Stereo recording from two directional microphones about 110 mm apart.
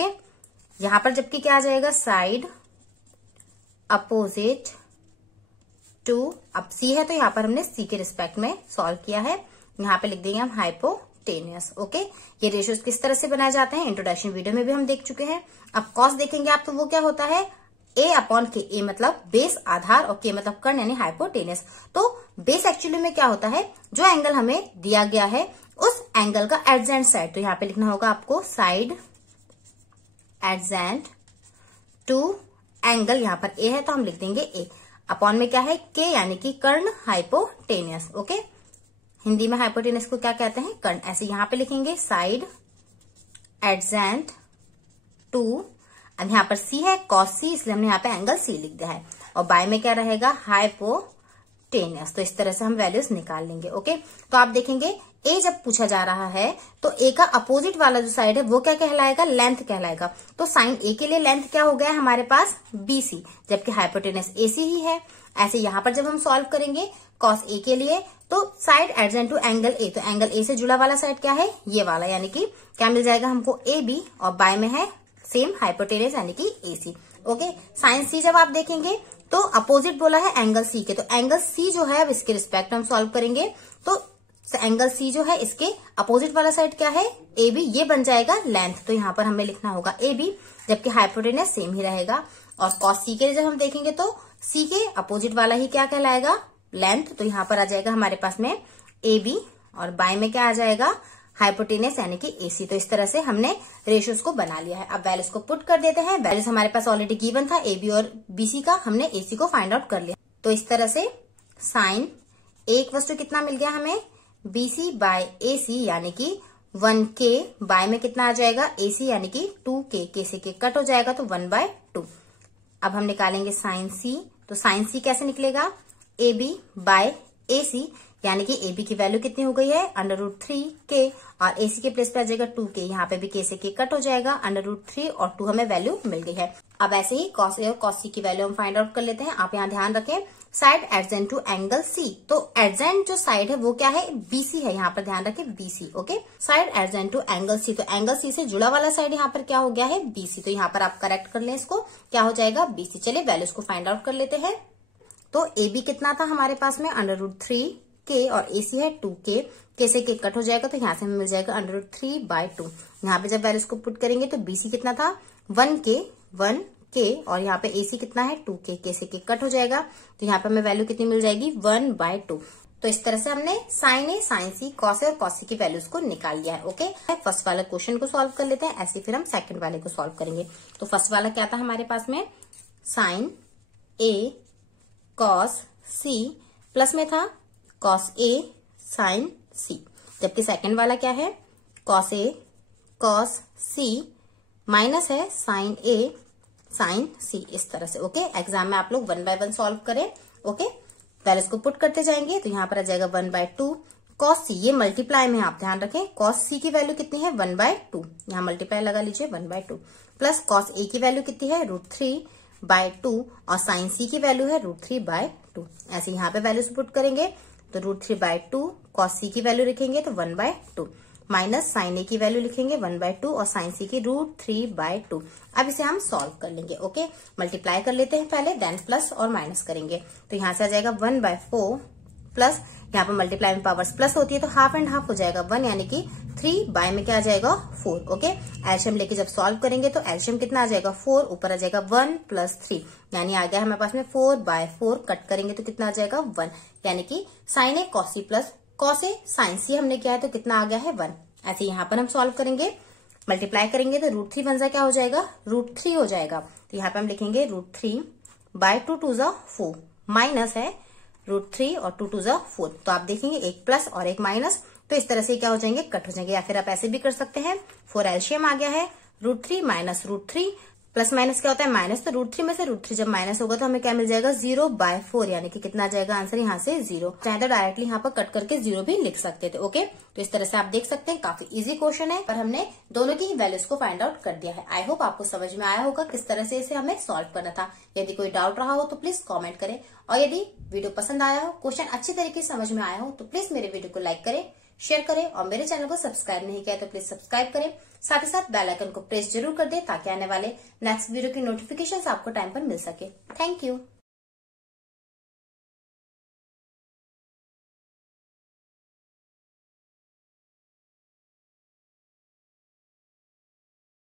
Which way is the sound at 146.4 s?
40° left (ahead or behind).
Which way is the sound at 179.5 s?
25° left (ahead or behind).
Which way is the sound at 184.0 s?
45° left (ahead or behind).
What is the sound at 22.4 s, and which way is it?
Speech, 25° left (ahead or behind).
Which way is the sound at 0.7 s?
25° left (ahead or behind).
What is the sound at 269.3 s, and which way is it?
A woman's voice, 15° left (ahead or behind).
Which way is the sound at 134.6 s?
20° left (ahead or behind).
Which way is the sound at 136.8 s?
45° left (ahead or behind).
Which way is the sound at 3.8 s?
20° left (ahead or behind).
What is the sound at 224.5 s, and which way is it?
A woman's voice, 20° left (ahead or behind).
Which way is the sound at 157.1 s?
25° left (ahead or behind).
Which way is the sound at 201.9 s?
35° left (ahead or behind).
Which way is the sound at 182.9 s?
35° left (ahead or behind).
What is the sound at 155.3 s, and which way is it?
Speech, 30° left (ahead or behind).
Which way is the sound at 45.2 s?
15° left (ahead or behind).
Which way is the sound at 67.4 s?
30° left (ahead or behind).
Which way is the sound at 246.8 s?
35° left (ahead or behind).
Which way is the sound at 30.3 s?
20° left (ahead or behind).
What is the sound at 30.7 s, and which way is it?
Speech, 20° left (ahead or behind).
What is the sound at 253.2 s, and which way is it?
Speech, 20° left (ahead or behind).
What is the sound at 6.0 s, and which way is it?
Speech, 20° left (ahead or behind).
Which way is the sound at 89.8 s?
25° left (ahead or behind).